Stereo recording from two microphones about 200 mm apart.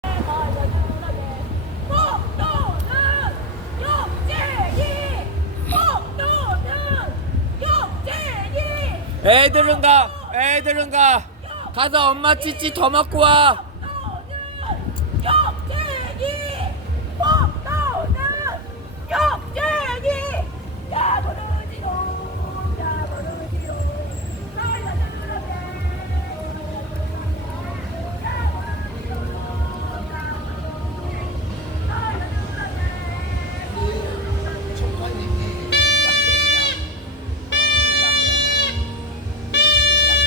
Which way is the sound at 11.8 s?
25° right (ahead or behind).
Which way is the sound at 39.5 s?
55° left (ahead or behind).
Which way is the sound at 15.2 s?
25° right (ahead or behind).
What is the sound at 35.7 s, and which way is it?
Music, 55° left (ahead or behind).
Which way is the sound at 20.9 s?
30° left (ahead or behind).